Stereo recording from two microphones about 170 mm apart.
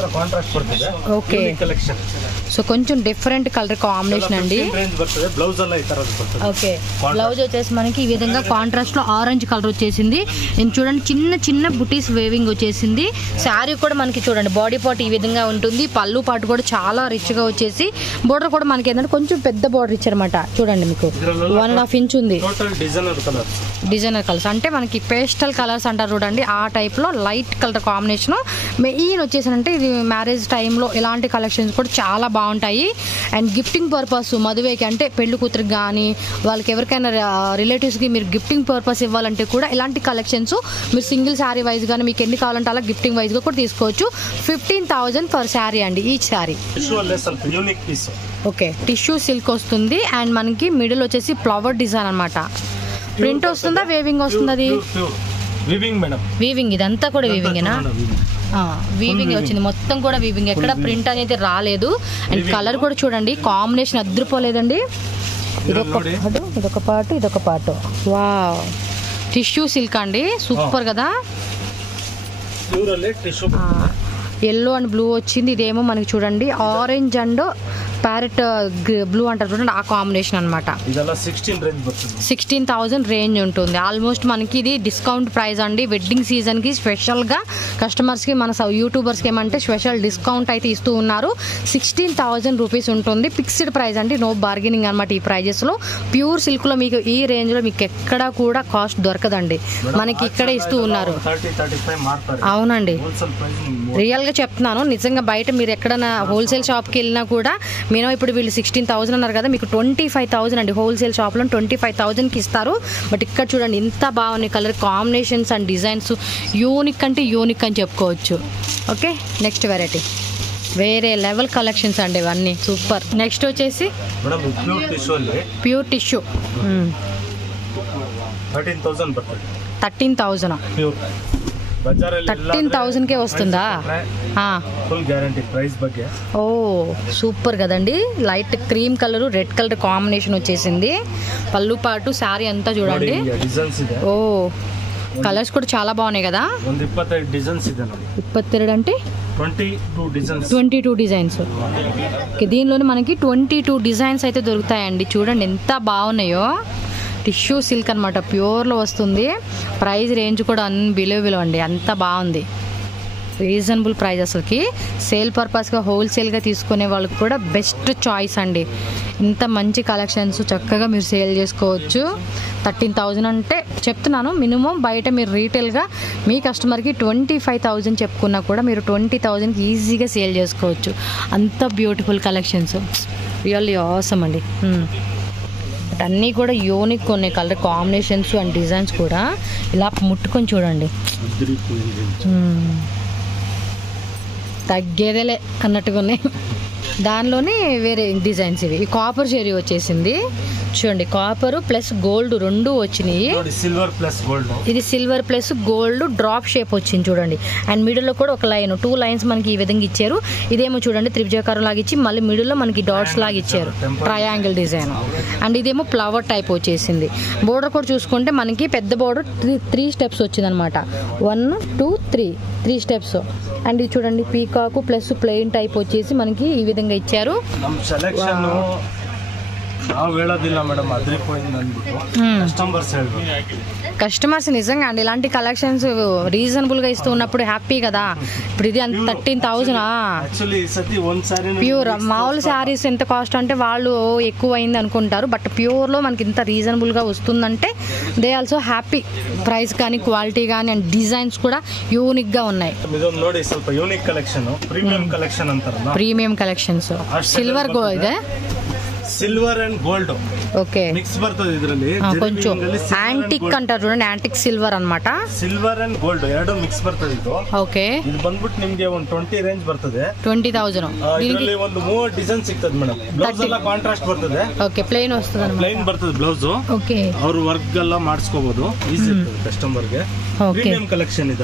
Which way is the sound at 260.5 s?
10° left (ahead or behind).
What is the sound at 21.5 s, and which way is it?
Speech, 40° right (ahead or behind).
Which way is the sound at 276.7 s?
10° right (ahead or behind).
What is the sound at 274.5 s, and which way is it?
A man's voice, 5° left (ahead or behind).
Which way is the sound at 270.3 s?
Centre (ahead or behind).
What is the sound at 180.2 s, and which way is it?
Speech, 5° left (ahead or behind).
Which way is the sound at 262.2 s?
5° left (ahead or behind).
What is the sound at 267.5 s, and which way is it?
A man's voice, centre (ahead or behind).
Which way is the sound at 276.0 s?
15° left (ahead or behind).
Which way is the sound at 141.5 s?
Centre (ahead or behind).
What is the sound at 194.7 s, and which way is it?
Speech, 25° left (ahead or behind).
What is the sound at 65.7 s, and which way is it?
Speech, 15° right (ahead or behind).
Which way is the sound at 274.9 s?
10° right (ahead or behind).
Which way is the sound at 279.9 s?
20° right (ahead or behind).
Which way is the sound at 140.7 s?
15° left (ahead or behind).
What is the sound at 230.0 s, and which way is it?
Speech, 5° left (ahead or behind).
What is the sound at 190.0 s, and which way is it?
Speech, 10° left (ahead or behind).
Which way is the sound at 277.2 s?
5° left (ahead or behind).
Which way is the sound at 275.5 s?
30° left (ahead or behind).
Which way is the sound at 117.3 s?
Centre (ahead or behind).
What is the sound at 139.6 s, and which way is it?
Speech, 5° left (ahead or behind).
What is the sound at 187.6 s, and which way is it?
Speech, 20° left (ahead or behind).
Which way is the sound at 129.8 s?
10° left (ahead or behind).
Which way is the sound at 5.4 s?
30° left (ahead or behind).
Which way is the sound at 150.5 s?
35° right (ahead or behind).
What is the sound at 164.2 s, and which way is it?
Speech, 5° left (ahead or behind).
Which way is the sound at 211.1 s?
15° left (ahead or behind).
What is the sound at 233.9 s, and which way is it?
Speech, 10° left (ahead or behind).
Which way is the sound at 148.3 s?
30° right (ahead or behind).